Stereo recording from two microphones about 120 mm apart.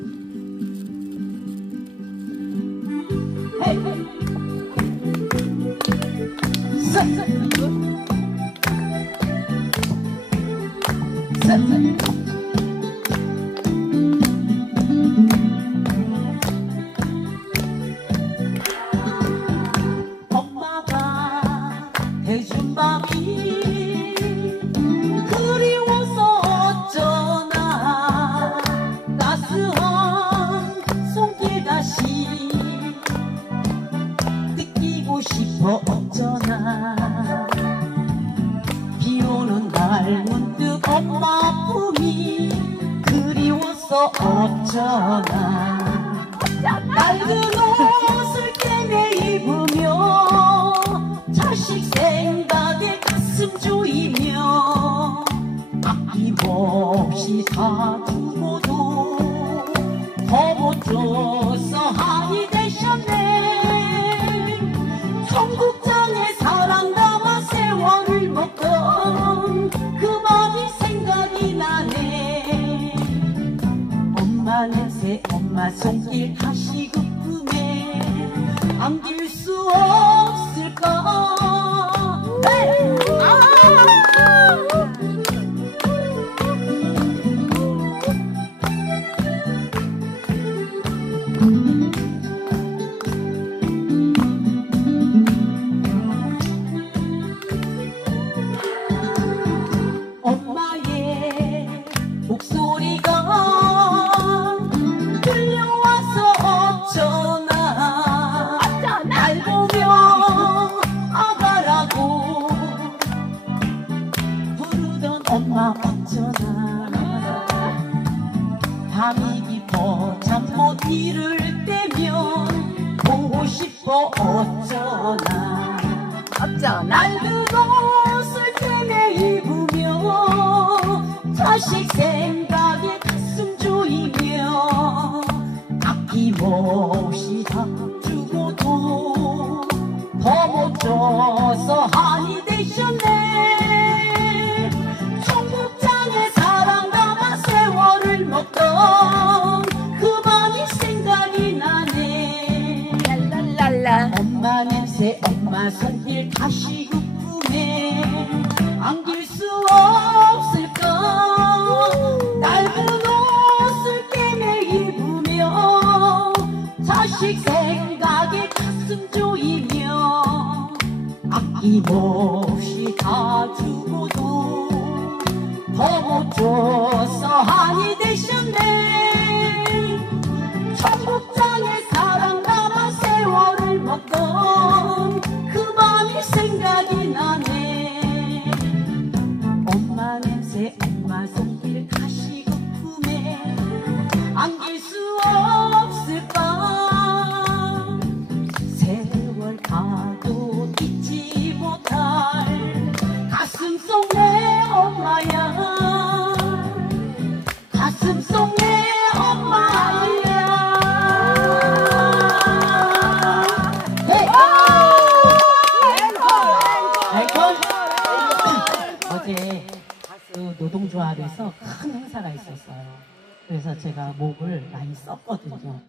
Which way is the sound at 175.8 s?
35° right (ahead or behind).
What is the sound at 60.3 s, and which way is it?
Music, 35° right (ahead or behind).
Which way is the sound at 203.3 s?
35° right (ahead or behind).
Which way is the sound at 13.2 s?
35° right (ahead or behind).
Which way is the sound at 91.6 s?
35° right (ahead or behind).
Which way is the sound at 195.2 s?
35° right (ahead or behind).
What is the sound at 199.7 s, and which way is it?
Music, 35° right (ahead or behind).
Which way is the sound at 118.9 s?
35° right (ahead or behind).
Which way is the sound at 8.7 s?
35° right (ahead or behind).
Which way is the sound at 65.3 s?
35° right (ahead or behind).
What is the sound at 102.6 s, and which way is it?
Music, 35° right (ahead or behind).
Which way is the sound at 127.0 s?
35° right (ahead or behind).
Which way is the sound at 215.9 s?
5° left (ahead or behind).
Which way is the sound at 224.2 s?
40° right (ahead or behind).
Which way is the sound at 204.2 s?
35° right (ahead or behind).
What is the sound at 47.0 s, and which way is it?
Music, 35° right (ahead or behind).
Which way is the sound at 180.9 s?
35° right (ahead or behind).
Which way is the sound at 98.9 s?
35° right (ahead or behind).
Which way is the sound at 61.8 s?
35° right (ahead or behind).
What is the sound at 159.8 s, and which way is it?
Music, 35° right (ahead or behind).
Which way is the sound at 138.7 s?
35° right (ahead or behind).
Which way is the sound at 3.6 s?
35° right (ahead or behind).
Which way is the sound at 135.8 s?
35° right (ahead or behind).